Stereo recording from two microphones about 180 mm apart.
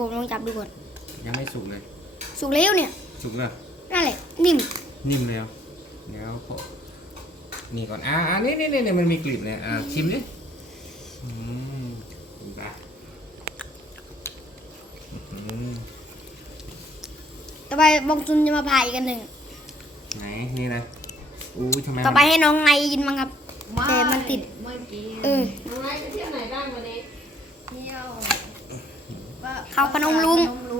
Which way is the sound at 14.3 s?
15° left (ahead or behind).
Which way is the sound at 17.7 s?
5° left (ahead or behind).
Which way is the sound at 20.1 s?
Centre (ahead or behind).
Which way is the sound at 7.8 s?
60° left (ahead or behind).